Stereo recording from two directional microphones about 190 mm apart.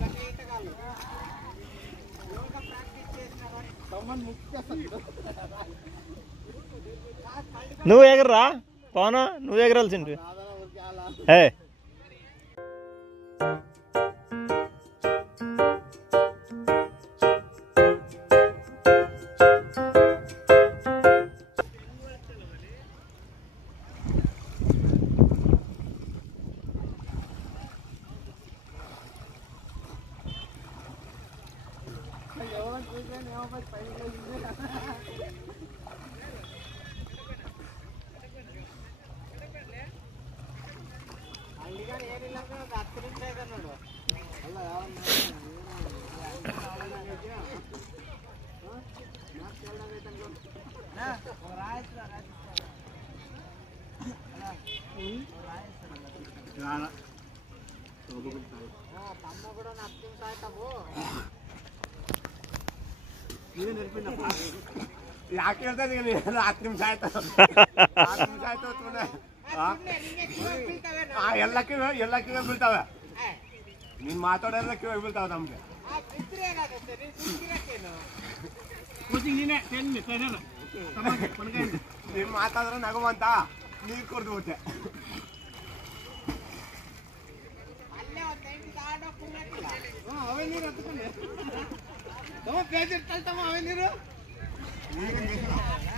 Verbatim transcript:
నువ్వు ఎగర్రా పవన్, నువ్వు ఎగరాల్సింది. ఏ ಯಾಕೆ ಹೇಳ್ತಾ ಇದೀನಿ ಹತ್ತು ನಿಮಿಷ ಆಯ್ತು ಹತ್ತು ನಿಮಿಷ ಆಯ್ತು ಎಲ್ಲ ಕಿವಿ ಎಲ್ಲ ಕಿವಿ ಬೀಳ್ತಾವೆ. ನೀನ್ ಮಾತಾಡೋಲ್ಲ ಕಿವಿ ಬೀಳ್ತಾವೆ ನಮ್ಗೆ. ನೀನ್ ಮಾತಾಡಿದ್ರೆ ನಗುವಂತ ನೀರ್ ಕೊಡ್ದು ಹೋಗ್ತೆ. ಅವೇ ನೀರು ಹತ್ಕೊಂಡೆ ಅವೇ ನೀರು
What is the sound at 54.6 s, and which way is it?
Speech, 30° right (ahead or behind).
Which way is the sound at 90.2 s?
35° right (ahead or behind).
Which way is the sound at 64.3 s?
10° left (ahead or behind).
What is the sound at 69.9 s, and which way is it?
Speech, 25° right (ahead or behind).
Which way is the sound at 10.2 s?
25° right (ahead or behind).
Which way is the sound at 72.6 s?
5° left (ahead or behind).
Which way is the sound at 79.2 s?
10° right (ahead or behind).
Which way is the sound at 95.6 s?
45° right (ahead or behind).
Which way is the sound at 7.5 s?
Centre (ahead or behind).